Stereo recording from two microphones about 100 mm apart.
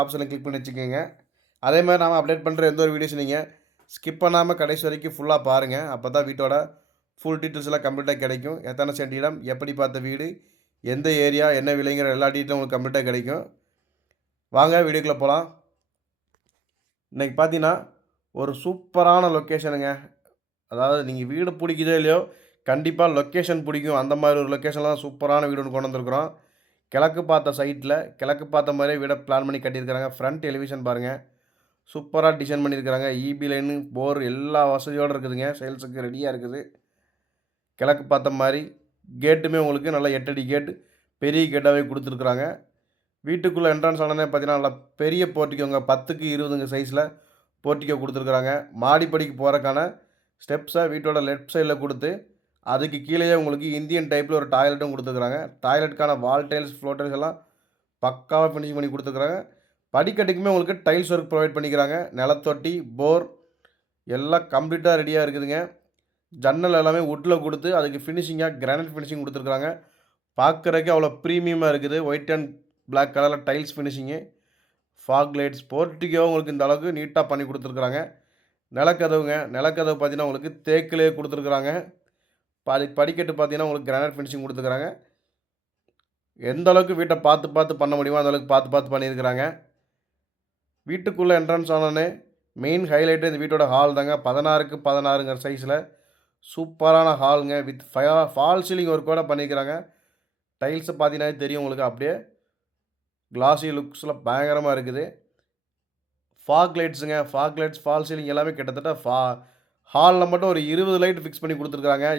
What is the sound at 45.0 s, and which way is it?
A man's voice, 20° right (ahead or behind).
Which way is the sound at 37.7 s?
15° right (ahead or behind).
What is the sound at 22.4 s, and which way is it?
Speech, 10° right (ahead or behind).